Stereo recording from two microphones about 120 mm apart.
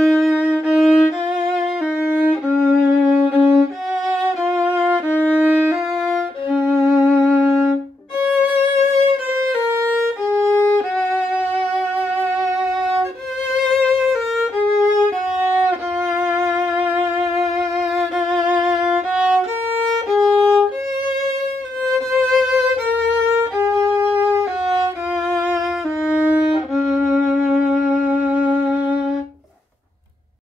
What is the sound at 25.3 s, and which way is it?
Music, 25° right (ahead or behind).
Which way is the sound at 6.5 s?
Centre (ahead or behind).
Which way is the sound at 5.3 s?
15° right (ahead or behind).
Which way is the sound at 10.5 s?
20° left (ahead or behind).